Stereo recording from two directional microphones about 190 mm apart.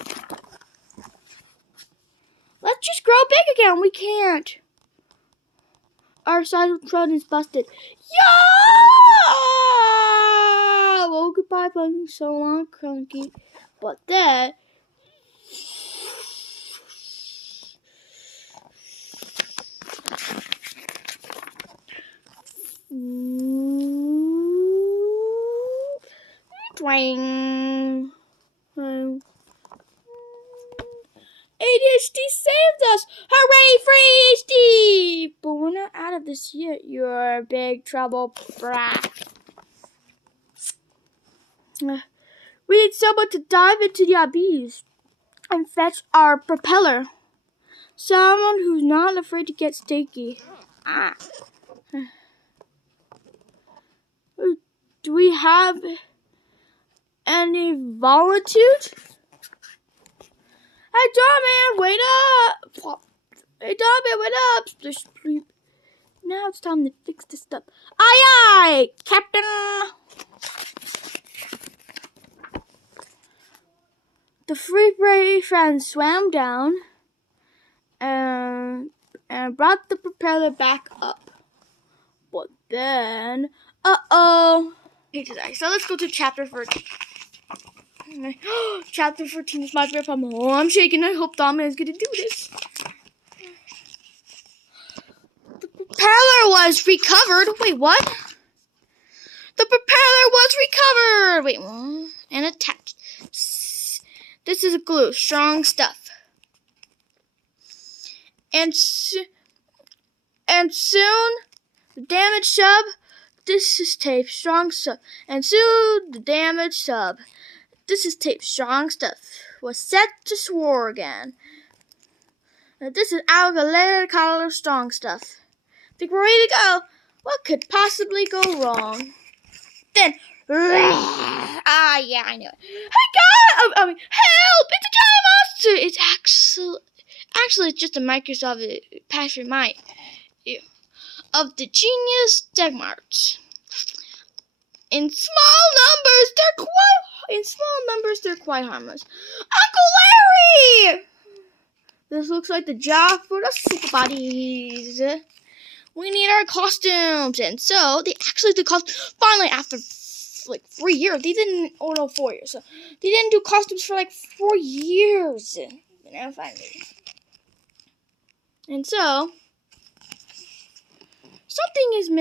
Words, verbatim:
Let's just grow big again. We can't. Our Cyclotron is busted. Yo! Well, goodbye for so long, Crunky. But that. Twang. A D H D saved us! Hooray for A D H D! But we're not out of this yet. You're big trouble, brat. Uh, we need someone to dive into the abyss and fetch our propeller. Someone who's not afraid to get sticky. Ah. Do we have any volunteers? Hey, Darman, wait up! Hey, Darman, wait up! Splish, splish. Now it's time to fix this stuff. Aye, aye, Captain! The Free Prairie friends swam down and, and brought the propeller back up. But then, uh-oh. So let's go to chapter fourteen. Chapter fourteen is my favorite from home. I'm shaking. I hope Dom is going to do this. The propeller was recovered. Wait, what? The propeller was recovered. Wait, what? And attached. This is a glue. Strong stuff. And, and soon, the damaged sub. This is tape. Strong stuff. And soon, the damaged sub. This is tape. Strong stuff. Was set to soar again. Now, this is out of the lead color. Strong stuff. Think we're ready to go. What could possibly go wrong? Then, ah, yeah, I know it. Hey, God! I mean, help! It's a giant monster! It's actually, actually, it's just a Microsoft Passion Might of the genius Degmarts. In small numbers, they're quite. In small numbers, they're quite harmless. Uncle Larry! This looks like the job for the super bodies. We need our costumes, and so they actually did costumes. Finally, after like three years, they didn't. Oh no, four years. So they didn't do costumes for like four years. You know, finally. And so something is missing.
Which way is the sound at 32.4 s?
35° left (ahead or behind).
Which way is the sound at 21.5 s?
35° left (ahead or behind).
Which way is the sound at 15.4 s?
30° left (ahead or behind).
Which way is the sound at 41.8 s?
20° left (ahead or behind).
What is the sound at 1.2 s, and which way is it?
Dog, 25° left (ahead or behind).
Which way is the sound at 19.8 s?
50° left (ahead or behind).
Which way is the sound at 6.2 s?
25° left (ahead or behind).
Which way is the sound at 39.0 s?
70° left (ahead or behind).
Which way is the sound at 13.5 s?
30° left (ahead or behind).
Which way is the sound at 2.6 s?
30° left (ahead or behind).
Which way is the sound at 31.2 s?
30° left (ahead or behind).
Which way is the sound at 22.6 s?
30° left (ahead or behind).